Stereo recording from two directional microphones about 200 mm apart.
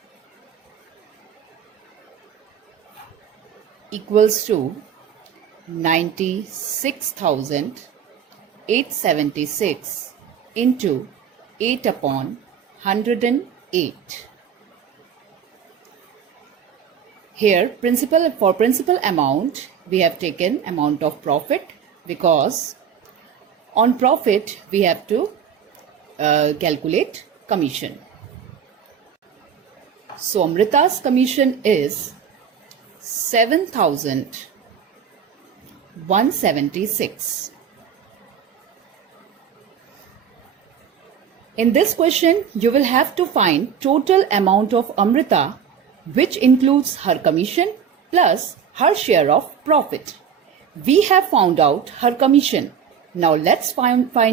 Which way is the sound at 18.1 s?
35° right (ahead or behind).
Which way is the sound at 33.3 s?
35° right (ahead or behind).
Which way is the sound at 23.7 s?
35° right (ahead or behind).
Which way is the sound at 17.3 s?
35° right (ahead or behind).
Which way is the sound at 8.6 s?
35° right (ahead or behind).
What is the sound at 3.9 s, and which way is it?
A woman's voice, 35° right (ahead or behind).